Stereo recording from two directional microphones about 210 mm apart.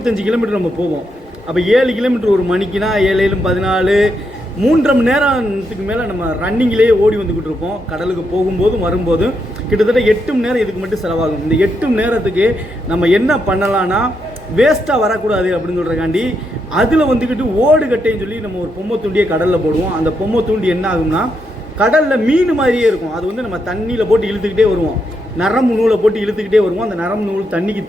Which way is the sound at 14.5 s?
5° right (ahead or behind).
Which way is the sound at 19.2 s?
10° right (ahead or behind).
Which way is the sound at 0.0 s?
5° right (ahead or behind).